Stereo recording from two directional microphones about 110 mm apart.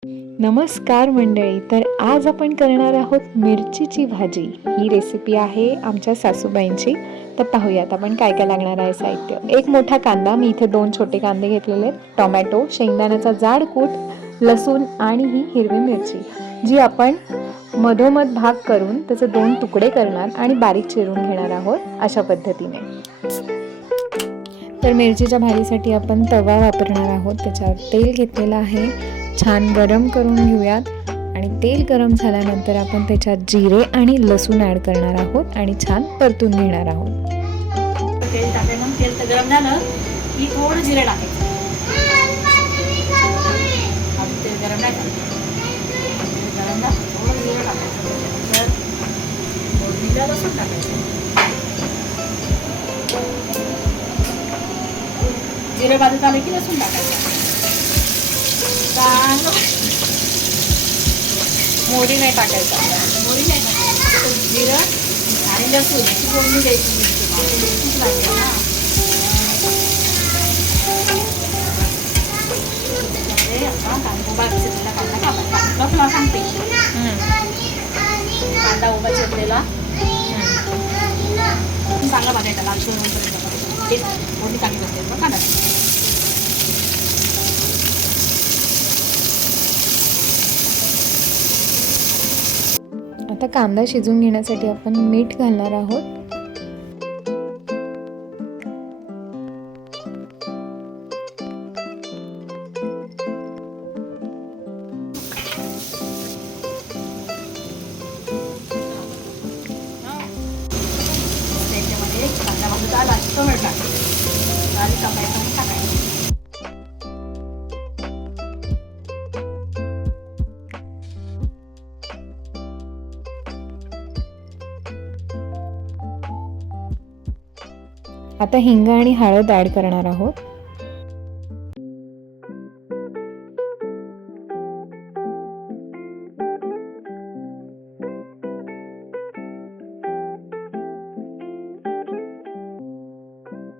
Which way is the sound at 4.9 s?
55° right (ahead or behind).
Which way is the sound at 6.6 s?
90° right.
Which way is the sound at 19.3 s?
Centre (ahead or behind).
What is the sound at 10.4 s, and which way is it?
Speech, 45° right (ahead or behind).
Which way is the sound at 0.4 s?
85° right.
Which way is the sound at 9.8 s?
70° right (ahead or behind).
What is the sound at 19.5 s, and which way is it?
Speech, 30° right (ahead or behind).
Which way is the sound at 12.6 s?
30° right (ahead or behind).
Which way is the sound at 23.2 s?
Centre (ahead or behind).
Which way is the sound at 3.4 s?
50° right (ahead or behind).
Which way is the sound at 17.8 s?
15° right (ahead or behind).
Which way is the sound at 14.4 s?
20° right (ahead or behind).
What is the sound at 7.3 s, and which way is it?
Speech, 60° right (ahead or behind).